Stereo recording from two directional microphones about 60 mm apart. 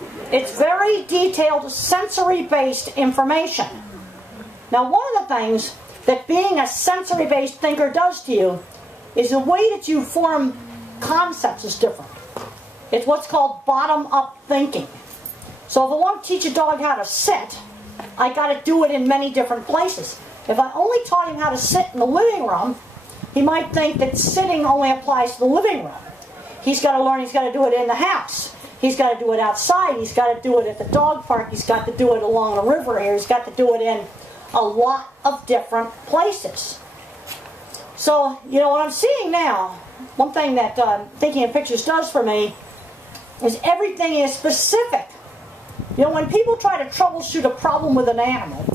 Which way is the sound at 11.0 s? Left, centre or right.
Right.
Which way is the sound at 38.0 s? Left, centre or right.
Right.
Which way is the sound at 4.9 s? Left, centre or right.
Right.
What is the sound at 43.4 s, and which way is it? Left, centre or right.
Speech, right.